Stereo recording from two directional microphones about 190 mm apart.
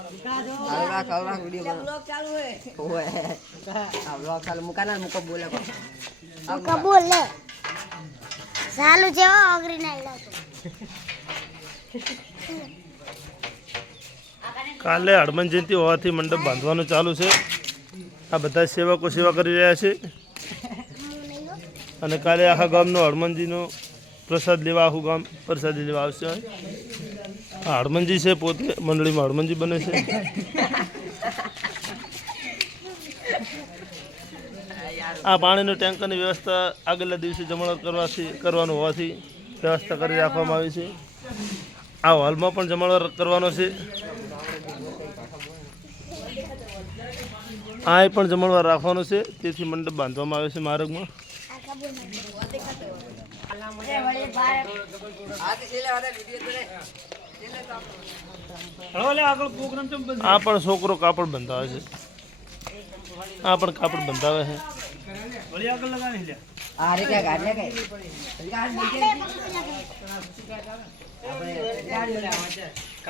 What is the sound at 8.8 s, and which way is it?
Speech, 20° right (ahead or behind).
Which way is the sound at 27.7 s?
5° left (ahead or behind).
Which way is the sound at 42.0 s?
5° right (ahead or behind).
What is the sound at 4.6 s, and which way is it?
Speech, 15° left (ahead or behind).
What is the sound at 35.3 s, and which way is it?
Speech, 5° left (ahead or behind).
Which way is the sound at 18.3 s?
5° right (ahead or behind).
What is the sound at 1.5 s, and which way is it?
Speech, 10° left (ahead or behind).